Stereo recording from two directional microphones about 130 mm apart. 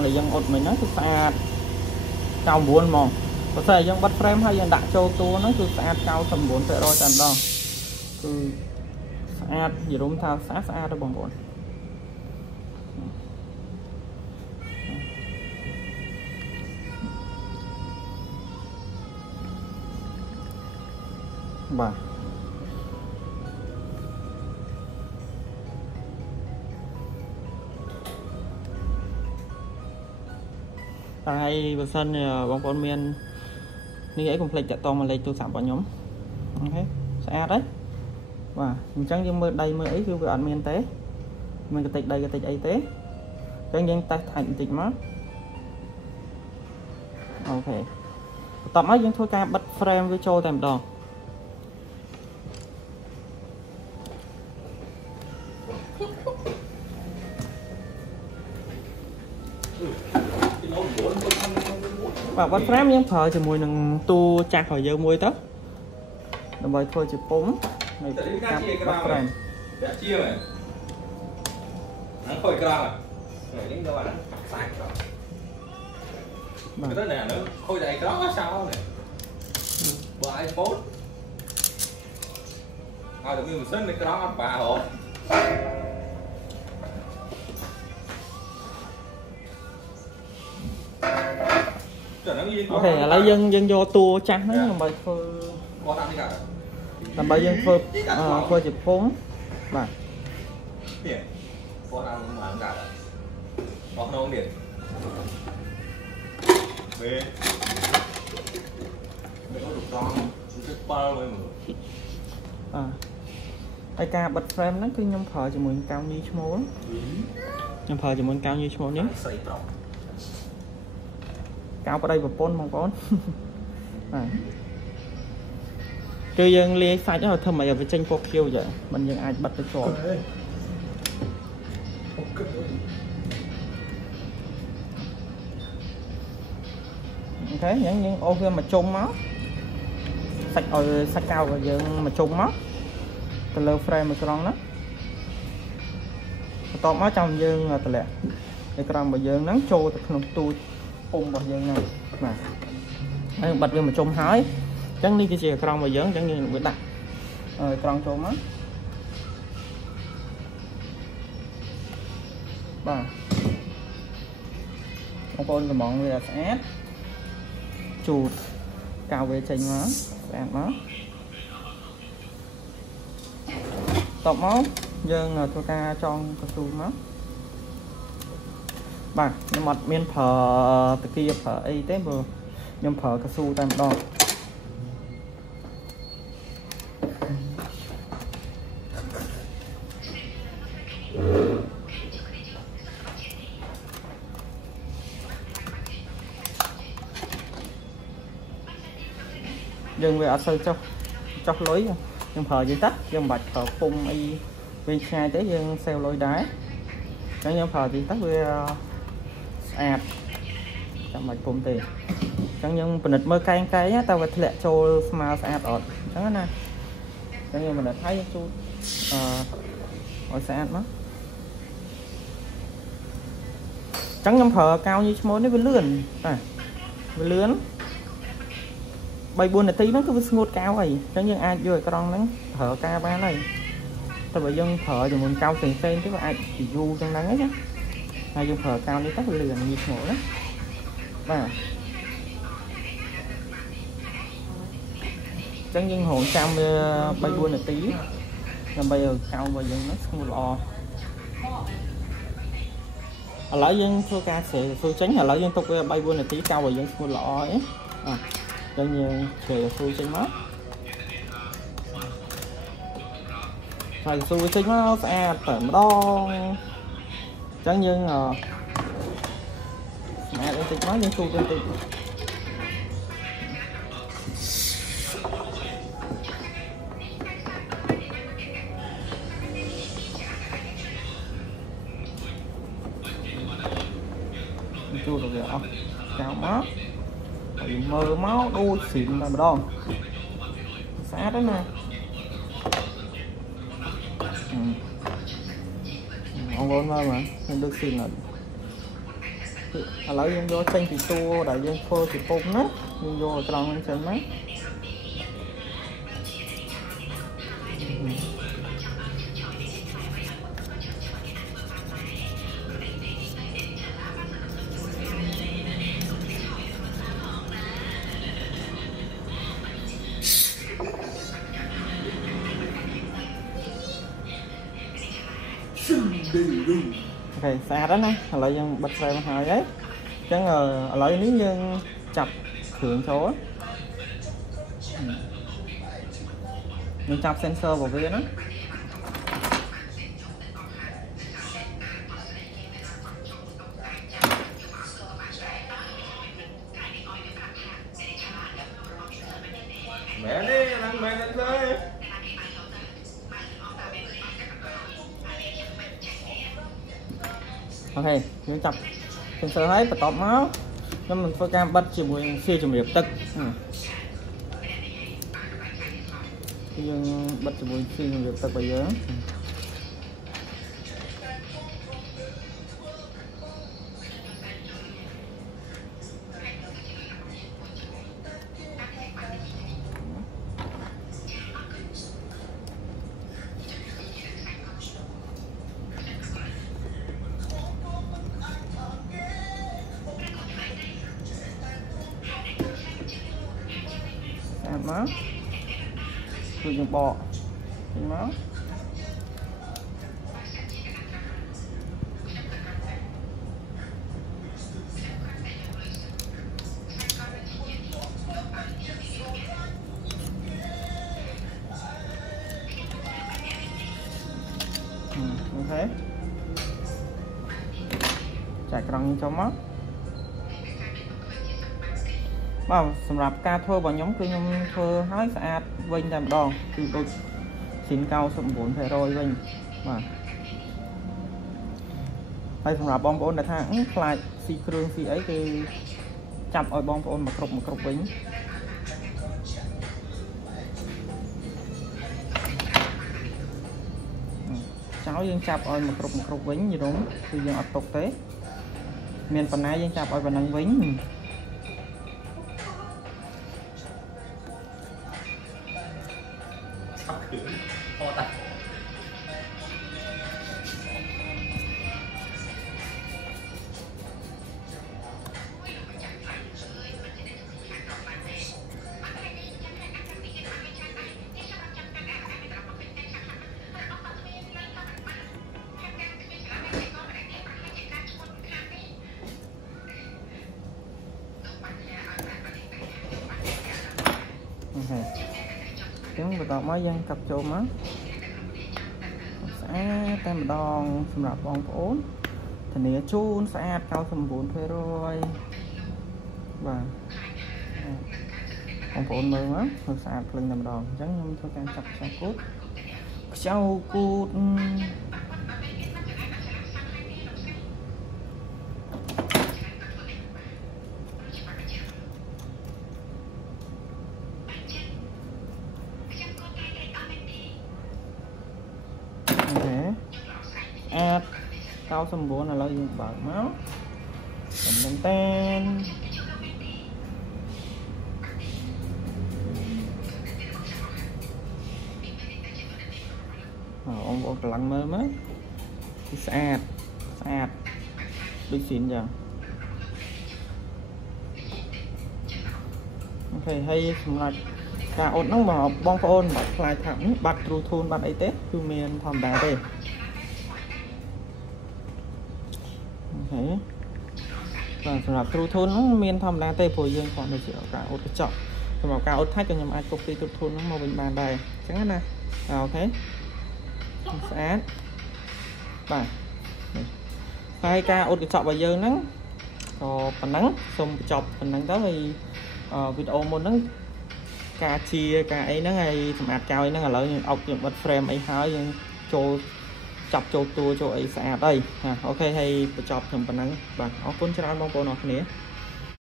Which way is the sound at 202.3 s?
25° left (ahead or behind).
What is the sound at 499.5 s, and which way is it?
A woman's voice, 25° left (ahead or behind).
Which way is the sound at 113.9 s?
25° left (ahead or behind).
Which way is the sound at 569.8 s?
35° left (ahead or behind).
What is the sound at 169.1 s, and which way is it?
Mantra, 10° left (ahead or behind).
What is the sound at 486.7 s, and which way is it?
Speech, 25° left (ahead or behind).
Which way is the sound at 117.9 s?
65° left (ahead or behind).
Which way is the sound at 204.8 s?
25° left (ahead or behind).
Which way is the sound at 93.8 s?
70° left (ahead or behind).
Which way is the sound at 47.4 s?
30° left (ahead or behind).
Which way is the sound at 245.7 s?
20° left (ahead or behind).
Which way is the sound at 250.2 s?
Centre (ahead or behind).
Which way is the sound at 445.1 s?
Centre (ahead or behind).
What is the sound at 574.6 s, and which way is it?
Speech, 50° left (ahead or behind).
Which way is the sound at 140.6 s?
20° left (ahead or behind).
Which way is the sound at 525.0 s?
40° left (ahead or behind).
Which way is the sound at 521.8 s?
35° left (ahead or behind).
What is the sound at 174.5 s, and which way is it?
Speech, centre (ahead or behind).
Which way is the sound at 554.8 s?
40° left (ahead or behind).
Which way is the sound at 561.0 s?
50° left (ahead or behind).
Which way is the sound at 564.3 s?
55° left (ahead or behind).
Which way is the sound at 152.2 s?
20° left (ahead or behind).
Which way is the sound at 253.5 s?
55° left (ahead or behind).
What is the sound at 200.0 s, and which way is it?
A woman's voice, 20° left (ahead or behind).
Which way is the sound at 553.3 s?
50° left (ahead or behind).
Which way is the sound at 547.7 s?
35° left (ahead or behind).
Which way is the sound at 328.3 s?
35° left (ahead or behind).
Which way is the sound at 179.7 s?
20° left (ahead or behind).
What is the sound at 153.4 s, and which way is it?
Speech, centre (ahead or behind).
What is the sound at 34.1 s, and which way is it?
A man's voice, 50° left (ahead or behind).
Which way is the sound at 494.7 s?
10° left (ahead or behind).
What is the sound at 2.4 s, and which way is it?
Speech, 30° left (ahead or behind).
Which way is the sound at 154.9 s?
35° left (ahead or behind).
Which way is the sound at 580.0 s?
40° left (ahead or behind).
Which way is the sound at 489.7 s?
20° left (ahead or behind).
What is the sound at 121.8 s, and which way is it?
A man's voice, 20° left (ahead or behind).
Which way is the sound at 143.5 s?
10° left (ahead or behind).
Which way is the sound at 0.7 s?
40° left (ahead or behind).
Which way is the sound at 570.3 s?
55° left (ahead or behind).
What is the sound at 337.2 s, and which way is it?
Speech, centre (ahead or behind).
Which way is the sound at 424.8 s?
20° left (ahead or behind).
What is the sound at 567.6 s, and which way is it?
Speech, 55° left (ahead or behind).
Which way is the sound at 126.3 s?
55° left (ahead or behind).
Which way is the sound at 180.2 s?
10° left (ahead or behind).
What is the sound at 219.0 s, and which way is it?
A woman's voice, 10° left (ahead or behind).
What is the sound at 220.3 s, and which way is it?
Speech, 20° left (ahead or behind).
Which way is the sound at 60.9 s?
Centre (ahead or behind).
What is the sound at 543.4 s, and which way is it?
Speech, 45° left (ahead or behind).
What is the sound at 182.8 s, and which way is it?
Speech, 20° left (ahead or behind).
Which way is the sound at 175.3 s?
20° left (ahead or behind).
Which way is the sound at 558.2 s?
55° left (ahead or behind).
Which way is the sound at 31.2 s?
45° left (ahead or behind).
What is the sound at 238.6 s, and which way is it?
Speech, 20° left (ahead or behind).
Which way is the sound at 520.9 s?
45° left (ahead or behind).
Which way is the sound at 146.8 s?
Centre (ahead or behind).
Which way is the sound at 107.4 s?
Centre (ahead or behind).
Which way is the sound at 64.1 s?
40° left (ahead or behind).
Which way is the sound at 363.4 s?
65° left (ahead or behind).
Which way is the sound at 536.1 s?
60° left (ahead or behind).